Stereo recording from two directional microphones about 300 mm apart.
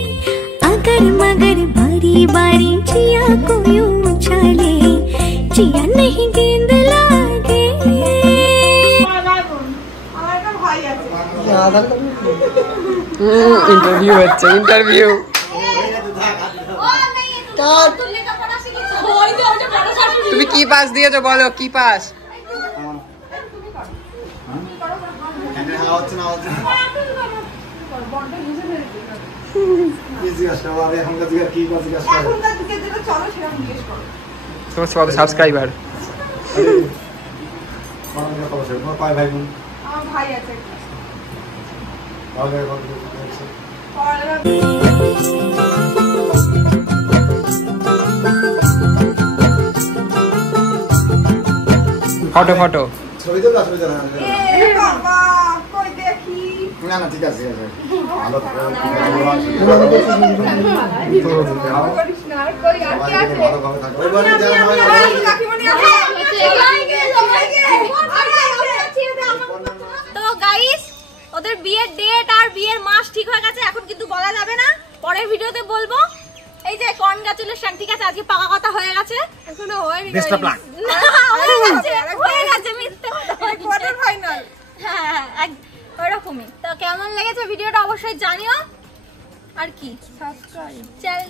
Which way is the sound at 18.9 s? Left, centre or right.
Centre.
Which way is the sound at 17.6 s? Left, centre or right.
Centre.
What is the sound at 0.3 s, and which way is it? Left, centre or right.
Music, centre.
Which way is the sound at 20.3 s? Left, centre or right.
Centre.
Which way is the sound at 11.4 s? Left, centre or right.
Centre.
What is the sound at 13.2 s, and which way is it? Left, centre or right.
Speech, centre.